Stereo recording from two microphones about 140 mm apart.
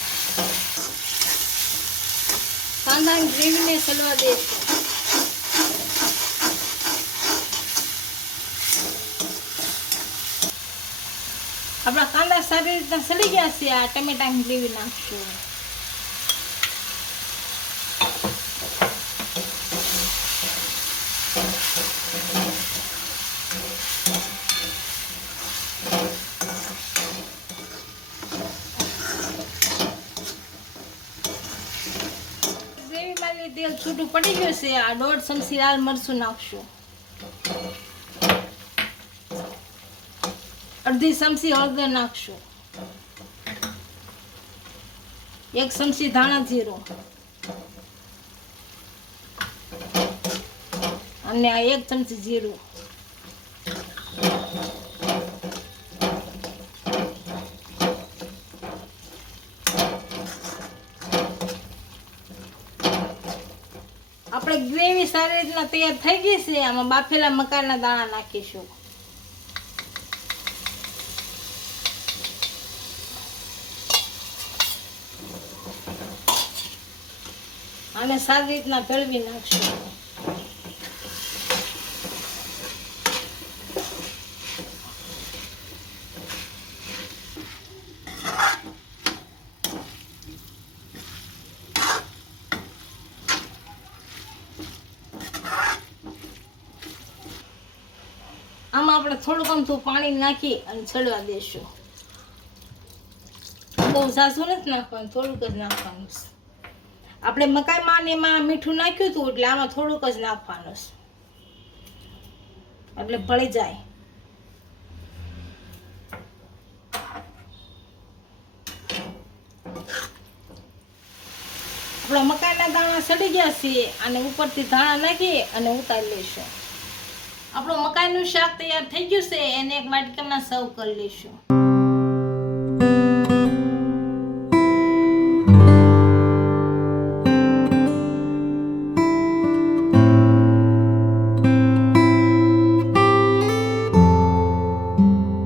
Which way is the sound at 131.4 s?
Centre (ahead or behind).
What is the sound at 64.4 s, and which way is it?
A woman's voice, 30° left (ahead or behind).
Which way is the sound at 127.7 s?
5° left (ahead or behind).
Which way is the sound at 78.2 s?
50° left (ahead or behind).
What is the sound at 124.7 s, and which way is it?
A woman's voice, 45° left (ahead or behind).